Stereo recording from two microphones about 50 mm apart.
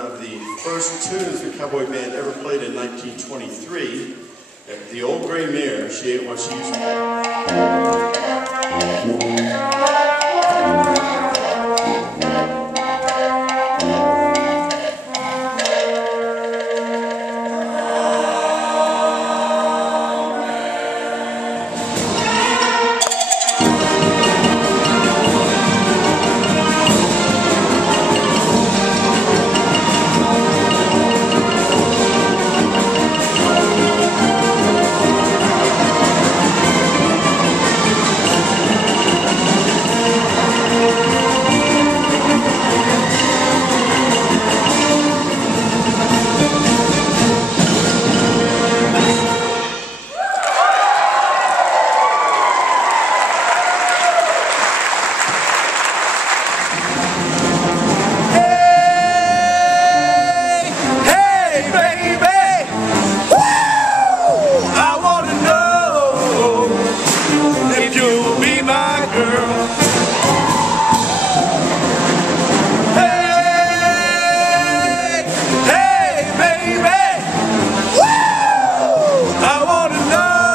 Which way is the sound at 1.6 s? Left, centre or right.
Centre.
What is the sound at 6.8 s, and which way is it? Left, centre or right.
Music, right.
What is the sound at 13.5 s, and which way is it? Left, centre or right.
Music, centre.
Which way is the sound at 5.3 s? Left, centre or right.
Centre.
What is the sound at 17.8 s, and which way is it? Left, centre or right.
Music, centre.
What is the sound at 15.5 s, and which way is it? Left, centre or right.
Music, centre.